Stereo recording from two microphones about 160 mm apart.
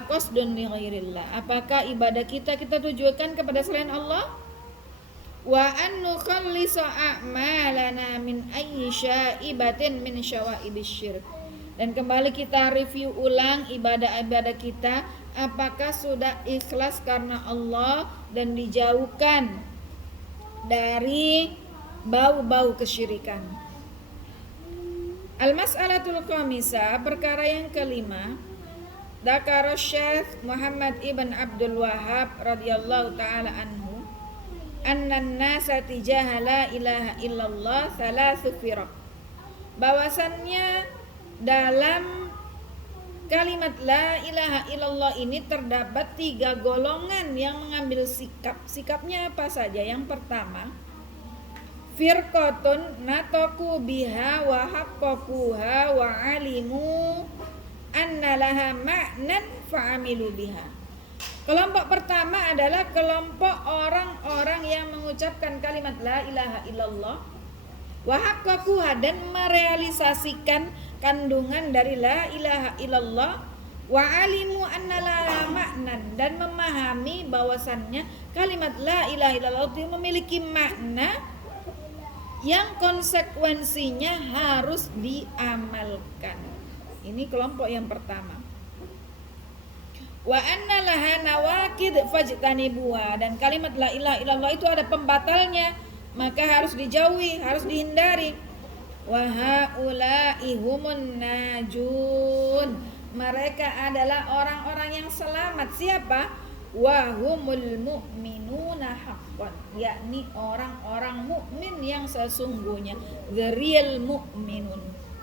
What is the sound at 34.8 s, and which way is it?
A woman's voice, 45° right (ahead or behind).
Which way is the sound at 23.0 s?
45° right (ahead or behind).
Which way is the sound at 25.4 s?
45° right (ahead or behind).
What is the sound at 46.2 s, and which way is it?
A woman's voice, 45° right (ahead or behind).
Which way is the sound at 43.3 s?
45° right (ahead or behind).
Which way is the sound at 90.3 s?
45° right (ahead or behind).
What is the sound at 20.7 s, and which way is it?
A woman's voice, 40° right (ahead or behind).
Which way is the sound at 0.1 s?
45° right (ahead or behind).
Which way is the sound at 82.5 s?
45° right (ahead or behind).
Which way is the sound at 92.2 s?
45° right (ahead or behind).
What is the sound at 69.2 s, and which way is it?
A woman's voice, 40° right (ahead or behind).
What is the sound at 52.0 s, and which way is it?
A woman's voice, 45° right (ahead or behind).